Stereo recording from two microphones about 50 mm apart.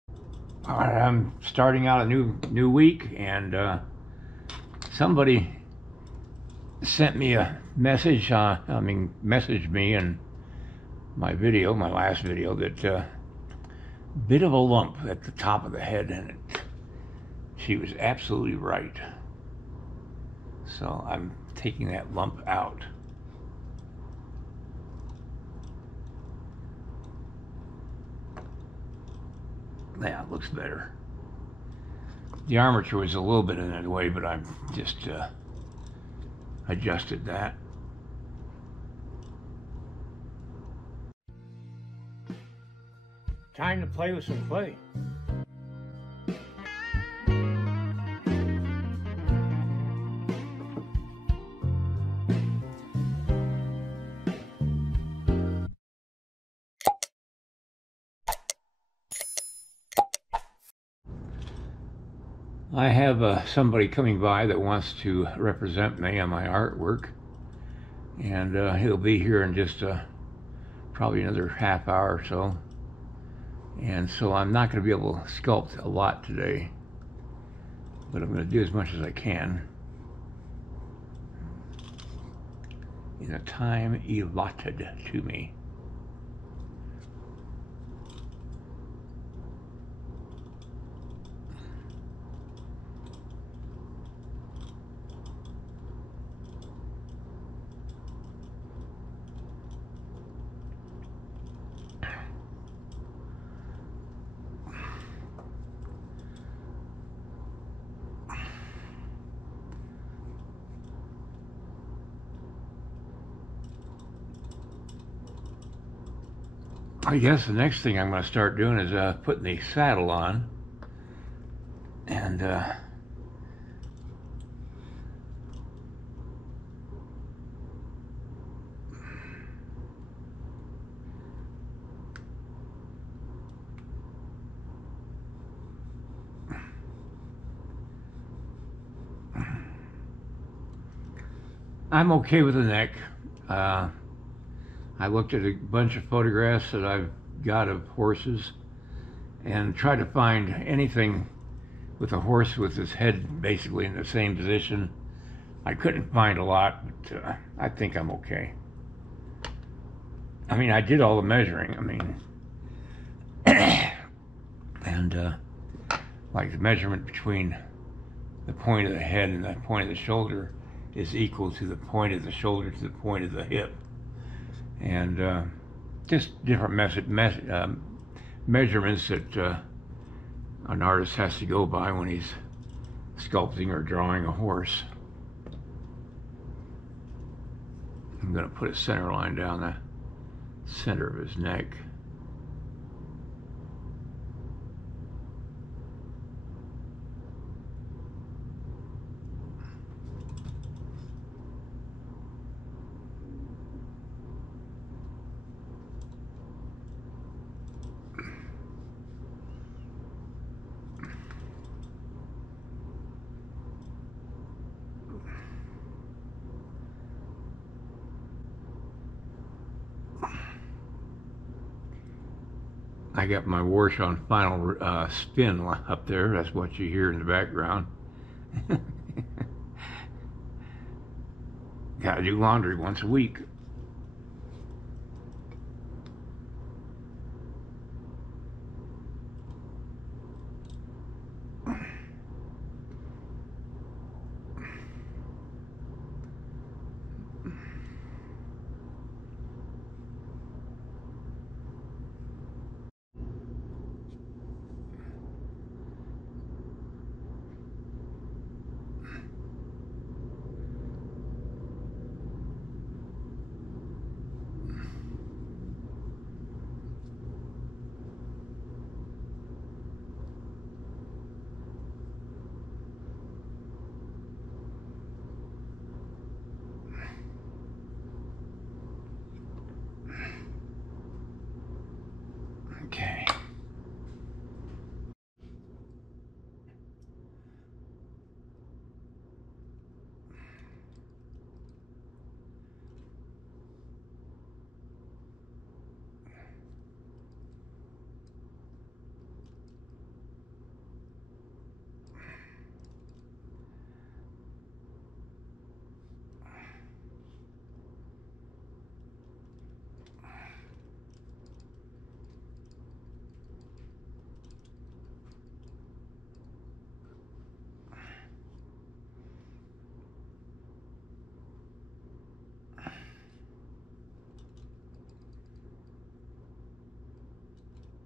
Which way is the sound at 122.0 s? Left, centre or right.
Right.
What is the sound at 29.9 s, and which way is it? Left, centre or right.
Speech, right.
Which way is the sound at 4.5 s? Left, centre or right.
Right.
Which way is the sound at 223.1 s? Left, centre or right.
Right.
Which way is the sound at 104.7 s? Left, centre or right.
Right.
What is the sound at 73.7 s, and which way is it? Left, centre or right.
Speech, right.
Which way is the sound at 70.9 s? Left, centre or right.
Right.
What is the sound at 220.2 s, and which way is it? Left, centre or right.
Sneeze, right.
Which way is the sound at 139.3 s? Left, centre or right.
Right.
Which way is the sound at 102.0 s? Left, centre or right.
Right.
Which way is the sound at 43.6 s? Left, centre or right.
Centre.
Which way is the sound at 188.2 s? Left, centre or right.
Right.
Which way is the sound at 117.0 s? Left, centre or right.
Right.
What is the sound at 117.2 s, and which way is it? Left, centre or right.
Speech, right.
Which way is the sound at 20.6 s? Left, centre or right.
Right.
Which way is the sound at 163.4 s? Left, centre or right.
Right.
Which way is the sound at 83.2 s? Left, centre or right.
Right.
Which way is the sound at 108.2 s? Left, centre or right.
Right.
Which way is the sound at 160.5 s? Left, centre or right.
Right.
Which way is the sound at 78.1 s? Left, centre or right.
Right.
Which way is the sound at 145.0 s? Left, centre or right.
Right.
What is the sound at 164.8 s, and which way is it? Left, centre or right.
Speech, right.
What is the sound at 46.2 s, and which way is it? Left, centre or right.
Music, centre.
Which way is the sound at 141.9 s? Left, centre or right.
Right.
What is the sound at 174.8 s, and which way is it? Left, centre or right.
Speech, right.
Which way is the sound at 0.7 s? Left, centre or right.
Centre.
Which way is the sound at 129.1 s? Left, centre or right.
Right.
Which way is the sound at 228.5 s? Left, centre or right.
Right.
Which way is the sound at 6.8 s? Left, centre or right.
Right.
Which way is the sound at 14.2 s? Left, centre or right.
Right.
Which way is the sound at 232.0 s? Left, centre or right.
Right.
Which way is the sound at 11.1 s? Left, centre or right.
Right.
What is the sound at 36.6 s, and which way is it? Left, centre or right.
Speech, right.